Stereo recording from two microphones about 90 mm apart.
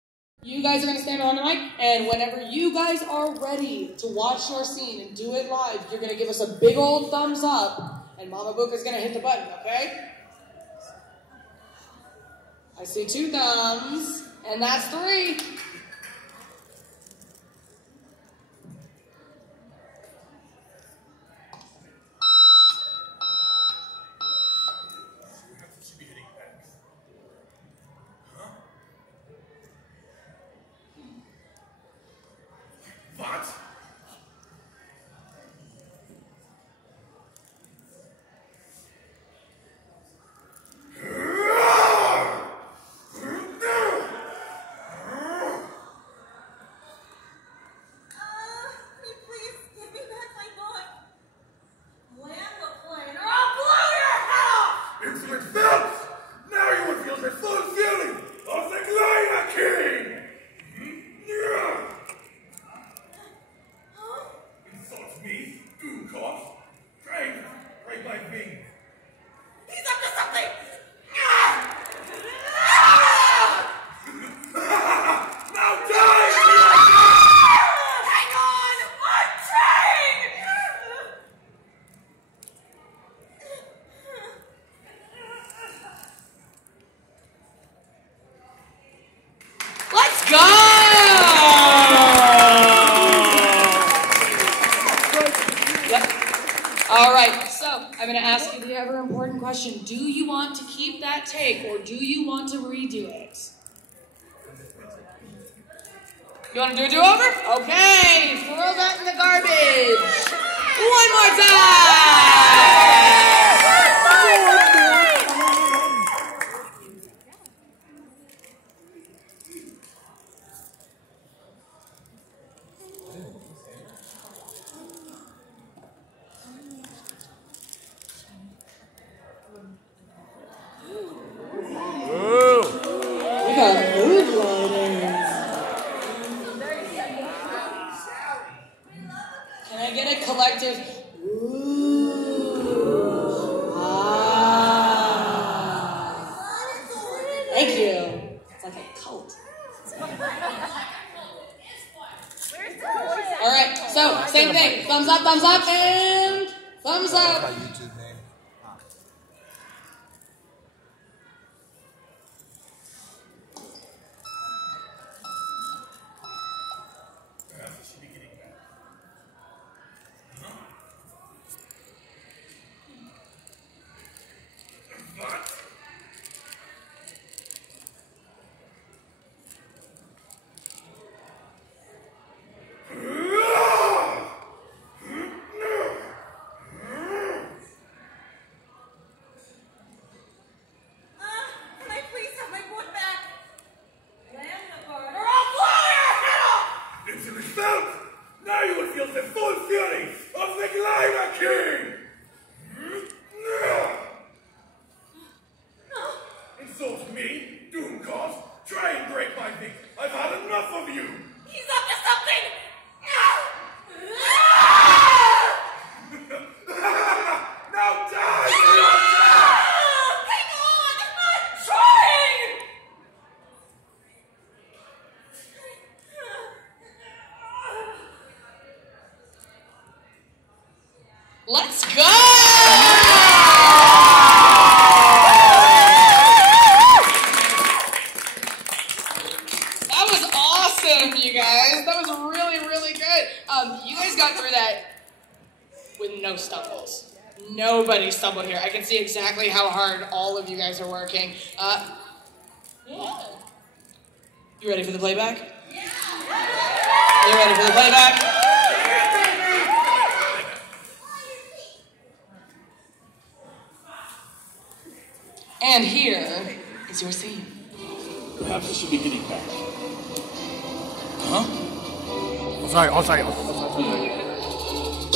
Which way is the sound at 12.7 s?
60° left (ahead or behind).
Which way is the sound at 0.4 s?
80° left.